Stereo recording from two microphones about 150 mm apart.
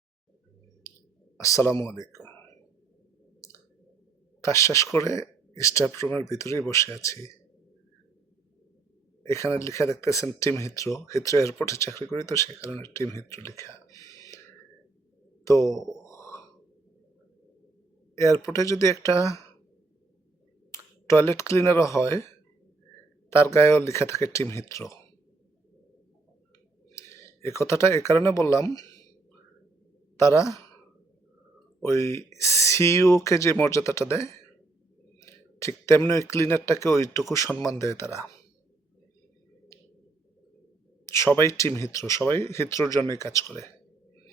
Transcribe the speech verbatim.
আসসালামু আলাইকুম। কাজ শেষ করে স্টাফ রুমের ভিতরেই বসে আছি। এখানে লেখা দেখতেছেন টিম হিথ্রো। হিথ্রো এয়ারপোর্টে চাকরি করি, তো সে কারণে টিম হিথ্রো লেখা। তো এয়ারপোর্টে যদি একটা টয়লেট ক্লিনারও হয়, তার গায়েও লেখা থাকে টিম হিথ্রো। এই কথাটা এ কারণে বললাম, তারা ওই সিইওকে যে মর্যাদাটা দেয়, ঠিক তেমনি ওই ক্লিনারটাকে ওইটুকু সম্মান দেয় তারা। সবাই টিম হিথ্রো, সবাই হিথ্রোর জন্যই কাজ করে।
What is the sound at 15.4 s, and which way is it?
A man's voice, 20° left (ahead or behind).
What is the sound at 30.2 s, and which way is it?
Speech, 20° left (ahead or behind).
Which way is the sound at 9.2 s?
20° left (ahead or behind).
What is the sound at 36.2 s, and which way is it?
Speech, 20° left (ahead or behind).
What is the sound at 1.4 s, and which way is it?
Speech, 20° left (ahead or behind).